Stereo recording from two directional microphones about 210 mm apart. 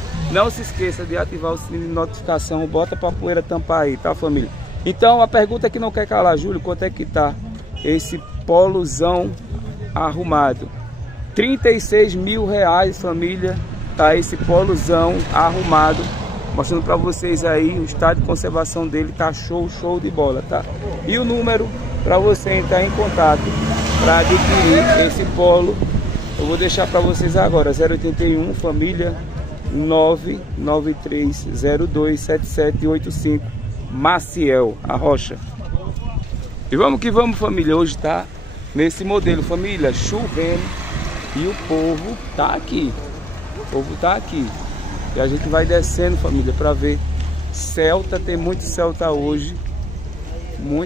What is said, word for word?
Não se esqueça de ativar o sininho de notificação. Bota pra poeira tampar aí, tá, família? Então, a pergunta que não quer calar, Júlio, quanto é que tá esse polozão arrumado? trinta e seis mil reais, família, tá esse polozão arrumado. Mostrando pra vocês aí, o estado de conservação dele tá show, show de bola, tá? E o número pra você entrar em contato pra adquirir esse polo, eu vou deixar pra vocês agora. Zero oito um, família, nove nove três zero dois sete sete oito cinco, Maciel, a Rocha. E vamos que vamos, família. Hoje tá nesse modelo, família, chovendo e o povo tá aqui. O povo tá aqui. E a gente vai descendo, família, pra ver Celta. Tem muito Celta hoje. Muito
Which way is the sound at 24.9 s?
20° left (ahead or behind).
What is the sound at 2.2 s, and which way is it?
Speech, 25° left (ahead or behind).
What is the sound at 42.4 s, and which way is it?
Speech, 25° left (ahead or behind).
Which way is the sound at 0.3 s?
5° left (ahead or behind).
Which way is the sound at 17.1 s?
10° left (ahead or behind).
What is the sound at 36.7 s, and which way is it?
Speech, 5° left (ahead or behind).